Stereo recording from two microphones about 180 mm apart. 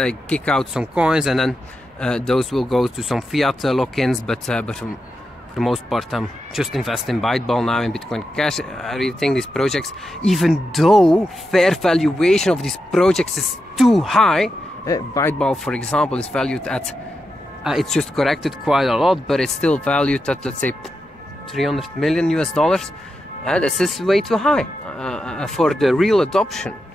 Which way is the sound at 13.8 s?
Centre (ahead or behind).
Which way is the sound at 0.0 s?
5° left (ahead or behind).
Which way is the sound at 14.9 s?
20° left (ahead or behind).